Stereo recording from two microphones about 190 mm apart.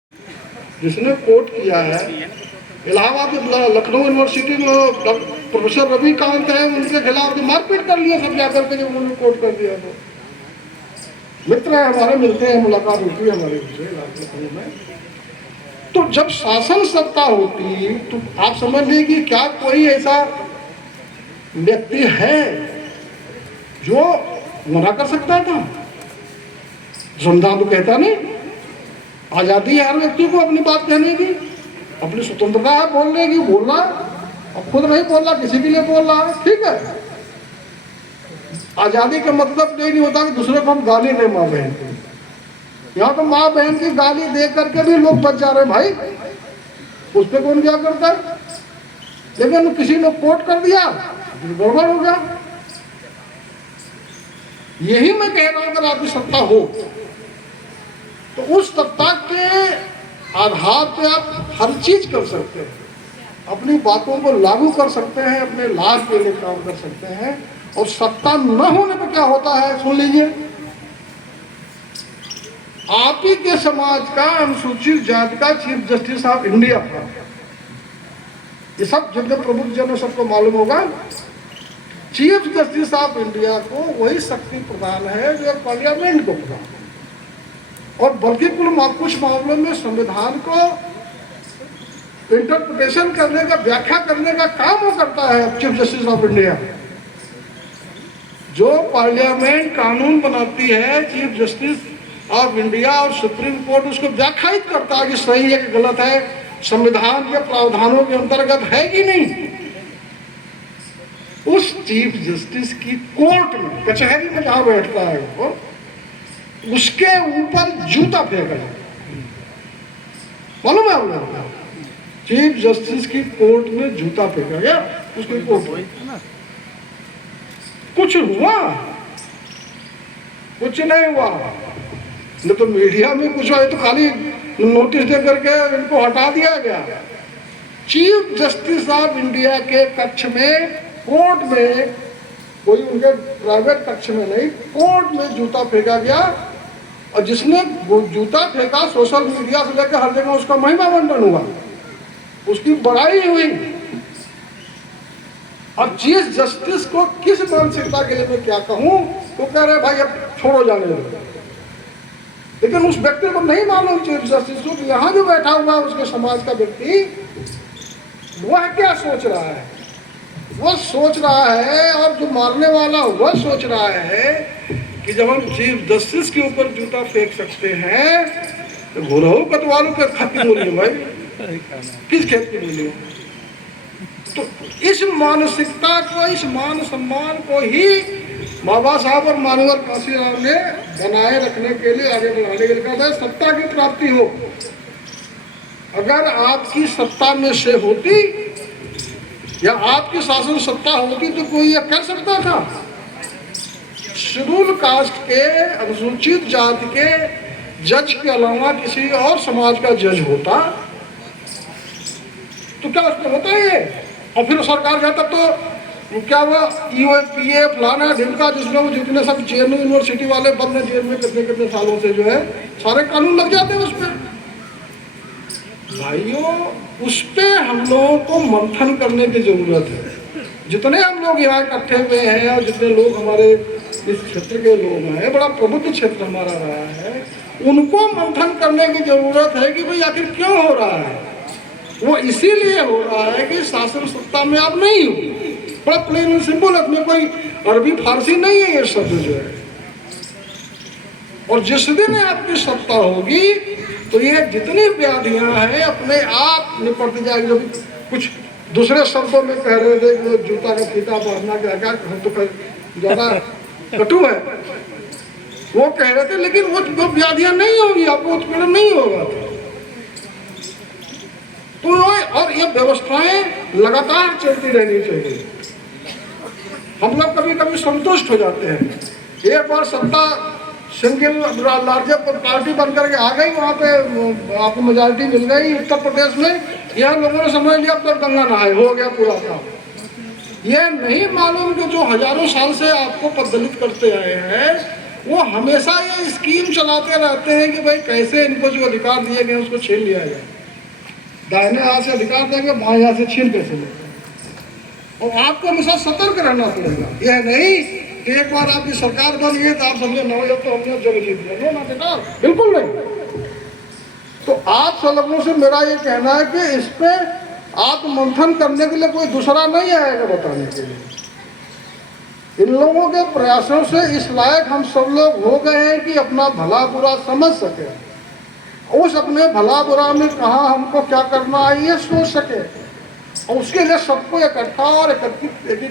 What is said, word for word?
जिसने कोट किया है इलाहाबाद लखनऊ यूनिवर्सिटी में प्रोफेसर रविकांत है, उनके खिलाफ तो मारपीट कर लिया सब जाकर के, जब उन्होंने कोट कर दिया। तो मित्र है हमारे, मिलते हैं, मुलाकात होती है हमारे लखनऊ में। तो जब शासन सत्ता होती तो आप समझ लीजिए कि क्या कोई ऐसा व्यक्ति है जो मना कर सकता था? संविधान तो कहता नहीं, आजादी है हर व्यक्ति को अपनी बात कहने की, अपनी स्वतंत्रता है बोलने की, बोलना। अब खुद नहीं बोल रहा, किसी के लिए बोल रहा है, ठीक है। आजादी का मतलब ये नहीं होता कि दूसरे को हम गाली दें माँ बहन को। यहाँ तो माँ बहन की गाली दे करके भी लोग बच जा रहे भाई, उस पर कौन क्या करता है? लेकिन किसी ने कोट कर दिया, गड़बड़ हो गया। यही मैं कह रहा हूं, अगर आपकी सत्ता हो तो उस सत्ता के आधार पे आप हर चीज कर सकते हैं, अपनी बातों को लागू कर सकते हैं, अपने लाभ के लिए काम कर सकते हैं। और सत्ता न होने पर क्या होता है सुन लीजिए, आप ही के समाज का अनुसूचित जाति का चीफ जस्टिस ऑफ इंडिया था। ये सब जितने प्रबुद्ध जनों सबको मालूम होगा, चीफ जस्टिस ऑफ इंडिया को वही शक्ति प्रदान है जो पार्लियामेंट को प्रदान है, और बल्कि कुछ मामलों में संविधान को इंटरप्रिटेशन करने का, व्याख्या करने का काम वो करता है चीफ जस्टिस ऑफ इंडिया। जो पार्लियामेंट कानून बनाती है, चीफ जस्टिस ऑफ इंडिया और सुप्रीम कोर्ट उसको व्याख्यायित करता है कि सही है कि गलत है, संविधान के प्रावधानों के अंतर्गत है कि नहीं। उस चीफ जस्टिस की कोर्ट में, कचहरी में जहां बैठता है वो, उसके ऊपर जूता फेंका जाता है। मालूम है आप लोगों को? चीफ जस्टिस की कोर्ट में जूता फेंका गया, उसकी कोर्ट कुछ हुआ? कुछ नहीं हुआ। न तो मीडिया में कुछ हुआ, तो खाली नोटिस दे करके इनको हटा दिया गया। चीफ जस्टिस ऑफ इंडिया के कक्ष में, कोर्ट में, कोई उनके प्राइवेट कक्ष में नहीं, कोर्ट में जूता फेंका गया। और जिसने जूता फेंका, सोशल मीडिया से लेकर हर जगह उसका महिमा मंडन हुआ, उसकी बड़ाई हुई। अब चीफ जस्टिस को किस मानसिकता के लिए मैं क्या कहूं, तो कह रहे भाई अब छोड़ो जाने दो। लेकिन उस व्यक्ति को नहीं मालूम, चीफ जस्टिस को, कि यहाँ जो बैठा हुआ है उसके समाज का व्यक्ति, वह क्या सोच रहा है। वो सोच रहा है, और जो मारने वाला वह सोच रहा है कि जब हम चीफ जस्टिस के ऊपर जूता फेंक सकते हैं तो घोरहू कतवालों के खत्म हो रही है भाई, किस खेत की बोली हो। तो इस मानसिकता को, इस मान सम्मान को ही बाबा साहब और मानवर काशीराम ने बनाए रखने के लिए, आगे बढ़ाने के लिए कहा था सत्ता की प्राप्ति हो। अगर आपकी सत्ता में से होती या आपकी शासन सत्ता होती तो कोई यह कर सकता था? शेड्यूल कास्ट के, अनुसूचित जाति के जज के अलावा किसी और समाज का जज होता तो क्या उसको होता है? और फिर सरकार जाता तो क्या वो ईओ पी ए फलाना ढिमका जिसमें वो जितने सब जे एन यू यूनिवर्सिटी वाले बंद हैं जेल में कितने कितने सालों से, जो है सारे कानून लग जाते हैं उस पर। भाइयों, उस पर हम लोगों को मंथन करने की जरूरत है। जितने हम लोग यहाँ इकट्ठे हुए हैं और जितने लोग हमारे इस क्षेत्र के लोग हैं, बड़ा प्रबुद्ध क्षेत्र हमारा रहा है, उनको मंथन करने की जरूरत है कि भाई आखिर क्यों हो रहा है। वो इसीलिए हो रहा है कि शासन सत्ता में आप नहीं हो। बड़ा प्लेन एंड सिंपल, अपने कोई अरबी फारसी नहीं है ये शब्द जो है। और जिस दिन आपकी सत्ता होगी तो ये जितनी व्याधियां हैं अपने आप निपट जाएगी। जो कुछ दूसरे शब्दों में कह रहे थे कि जूता का फीता बांधना क्या क्या, हम तो ज्यादा कटु है वो कह रहे थे, लेकिन वो जो व्याधियां नहीं होगी, आपको उत्पीड़न नहीं होगा। तो और ये व्यवस्थाएं लगातार चलती रहनी चाहिए। हम लोग कभी कभी संतुष्ट हो जाते हैं, एक बार सत्ता सिंगल लार्जेस्ट पार्टी बन करके आ गई, वहाँ पे आपको मेजॉरिटी मिल गई उत्तर प्रदेश में, यहाँ लोगों ने समझ लिया अब तो गंगा नहाए, हो गया पूरा काम। ये नहीं मालूम कि जो हजारों साल से आपको पददलित करते आए हैं वो हमेशा ये स्कीम चलाते रहते हैं कि भाई कैसे इनको जो अधिकार दिए गए उसको छीन लिया जाए। दाहिने हाथ से अधिकार देंगे, बाएं हाथ से छीन कैसे लेंगे। और आपको हमेशा सतर्क रहना पड़ेगा। यह नहीं कि एक बार आपकी सरकार बन गई तो आप समझे नौ जब तो हमने जब जीत लिया, ना बेटा, बिल्कुल नहीं। तो आप सब लोगों से मेरा ये कहना है कि इस पे आप मंथन करने के लिए कोई दूसरा नहीं आएगा बताने के लिए। इन लोगों के प्रयासों से इस लायक हम सब लोग हो गए हैं कि अपना भला बुरा समझ सके, उस अपने भला बुरा में कहाँ हमको क्या करना है ये सोच सके, और उसके लिए सबको इकट्ठा और एकत्रित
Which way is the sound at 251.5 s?
35° left (ahead or behind).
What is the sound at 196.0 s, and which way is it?
A woman's voice, 55° left (ahead or behind).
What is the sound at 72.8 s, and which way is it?
A man's voice, 30° left (ahead or behind).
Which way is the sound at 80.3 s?
20° left (ahead or behind).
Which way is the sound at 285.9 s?
20° left (ahead or behind).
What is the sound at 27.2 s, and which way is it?
A man's voice, 30° left (ahead or behind).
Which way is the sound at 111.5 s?
45° left (ahead or behind).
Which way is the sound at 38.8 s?
25° left (ahead or behind).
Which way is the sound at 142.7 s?
30° left (ahead or behind).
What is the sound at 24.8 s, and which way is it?
A man's voice, 30° left (ahead or behind).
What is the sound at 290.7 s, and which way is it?
A man's voice, 25° left (ahead or behind).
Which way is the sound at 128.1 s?
35° left (ahead or behind).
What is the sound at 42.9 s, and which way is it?
A man's voice, 25° left (ahead or behind).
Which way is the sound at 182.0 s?
30° left (ahead or behind).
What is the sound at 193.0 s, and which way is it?
A woman's voice, 65° left (ahead or behind).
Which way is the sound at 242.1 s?
30° left (ahead or behind).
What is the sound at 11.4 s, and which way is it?
A man's voice, 30° left (ahead or behind).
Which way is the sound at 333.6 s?
20° left (ahead or behind).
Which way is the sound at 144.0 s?
30° left (ahead or behind).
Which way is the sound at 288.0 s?
30° left (ahead or behind).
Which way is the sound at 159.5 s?
30° left (ahead or behind).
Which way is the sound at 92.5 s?
25° left (ahead or behind).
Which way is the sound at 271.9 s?
30° left (ahead or behind).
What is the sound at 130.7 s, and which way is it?
A man's voice, 35° left (ahead or behind).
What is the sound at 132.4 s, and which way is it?
A man's voice, 30° left (ahead or behind).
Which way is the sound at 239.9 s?
30° left (ahead or behind).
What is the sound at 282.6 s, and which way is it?
A man's voice, 15° right (ahead or behind).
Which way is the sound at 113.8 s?
40° left (ahead or behind).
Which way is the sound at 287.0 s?
35° left (ahead or behind).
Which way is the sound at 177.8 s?
35° left (ahead or behind).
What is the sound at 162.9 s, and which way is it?
A man's voice, 30° left (ahead or behind).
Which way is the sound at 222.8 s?
30° left (ahead or behind).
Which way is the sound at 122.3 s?
35° left (ahead or behind).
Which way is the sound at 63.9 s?
25° left (ahead or behind).